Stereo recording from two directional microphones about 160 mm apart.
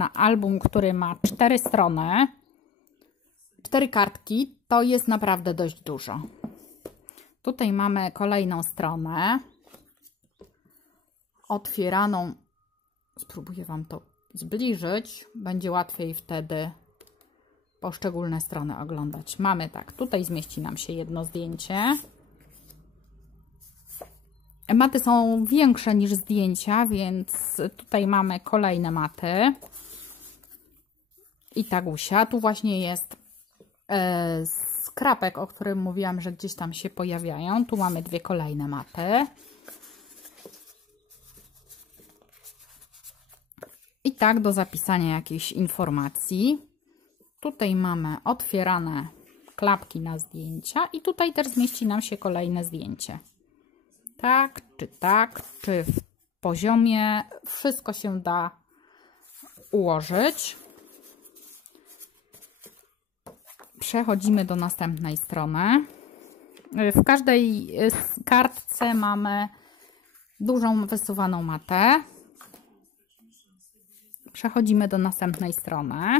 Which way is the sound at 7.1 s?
45° left (ahead or behind).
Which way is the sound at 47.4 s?
35° left (ahead or behind).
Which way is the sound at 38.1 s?
35° left (ahead or behind).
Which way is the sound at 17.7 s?
25° left (ahead or behind).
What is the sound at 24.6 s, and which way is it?
A woman's voice, 35° left (ahead or behind).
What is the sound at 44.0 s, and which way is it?
Speech, 40° left (ahead or behind).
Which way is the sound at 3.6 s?
30° left (ahead or behind).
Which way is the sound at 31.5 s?
40° left (ahead or behind).